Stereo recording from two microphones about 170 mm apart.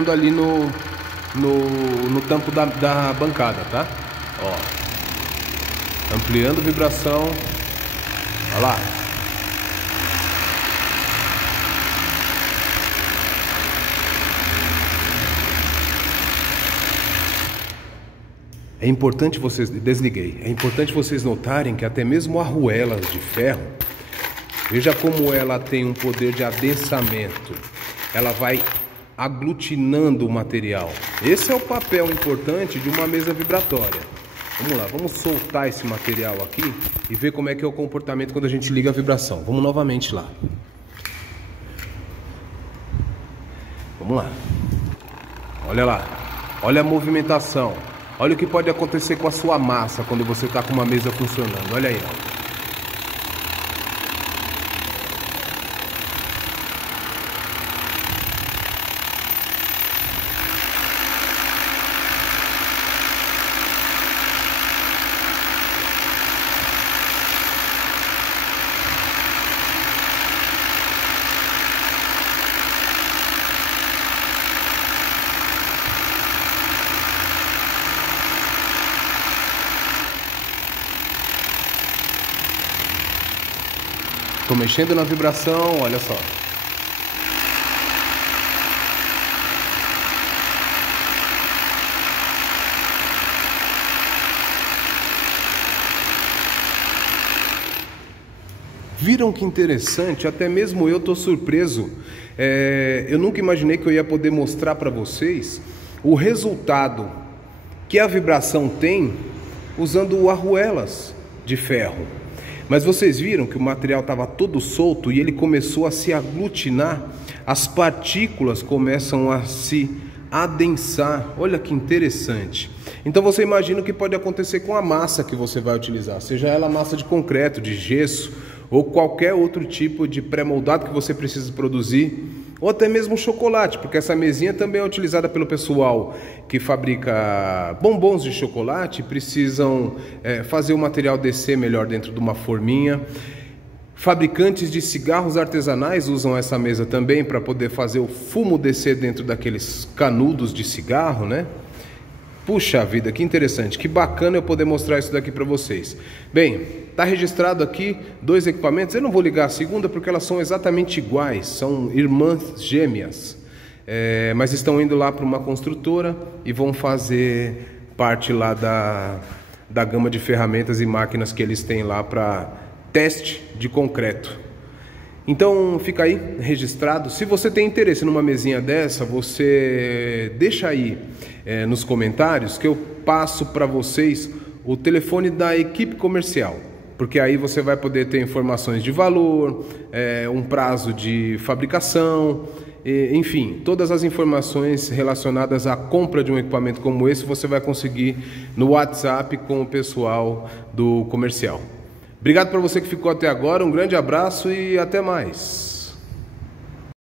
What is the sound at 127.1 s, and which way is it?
A man's voice, 15° right (ahead or behind).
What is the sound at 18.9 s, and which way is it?
Speech, 15° right (ahead or behind).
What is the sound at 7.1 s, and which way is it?
Speech, 5° right (ahead or behind).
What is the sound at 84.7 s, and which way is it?
Speech, 20° right (ahead or behind).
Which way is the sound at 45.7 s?
10° right (ahead or behind).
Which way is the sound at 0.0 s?
25° right (ahead or behind).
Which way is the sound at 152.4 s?
Centre (ahead or behind).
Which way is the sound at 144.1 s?
10° right (ahead or behind).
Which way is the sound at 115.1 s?
10° right (ahead or behind).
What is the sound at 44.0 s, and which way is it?
Speech, 5° right (ahead or behind).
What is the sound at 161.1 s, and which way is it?
A man's voice, 5° right (ahead or behind).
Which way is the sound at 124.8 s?
25° right (ahead or behind).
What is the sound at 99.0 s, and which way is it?
Speech, 35° right (ahead or behind).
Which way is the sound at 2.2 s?
10° right (ahead or behind).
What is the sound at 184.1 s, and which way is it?
A man's voice, 10° right (ahead or behind).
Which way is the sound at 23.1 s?
5° right (ahead or behind).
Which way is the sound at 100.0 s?
15° right (ahead or behind).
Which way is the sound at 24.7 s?
Centre (ahead or behind).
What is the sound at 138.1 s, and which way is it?
A man's voice, 5° right (ahead or behind).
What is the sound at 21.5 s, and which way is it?
Speech, centre (ahead or behind).